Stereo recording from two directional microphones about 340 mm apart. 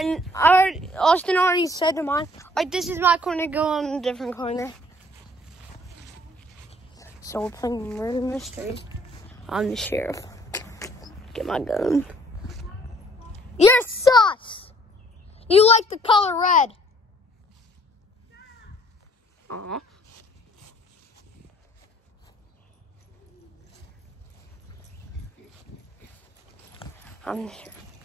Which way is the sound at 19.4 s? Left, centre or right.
Right.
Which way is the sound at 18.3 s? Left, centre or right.
Left.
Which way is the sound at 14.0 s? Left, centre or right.
Centre.